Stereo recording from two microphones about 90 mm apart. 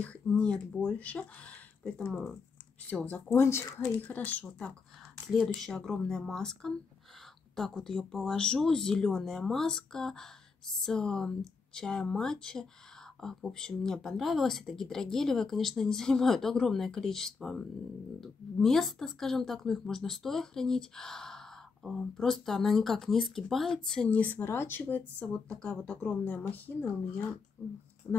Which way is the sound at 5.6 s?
5° left (ahead or behind).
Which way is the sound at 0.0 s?
10° left (ahead or behind).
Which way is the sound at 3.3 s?
30° left (ahead or behind).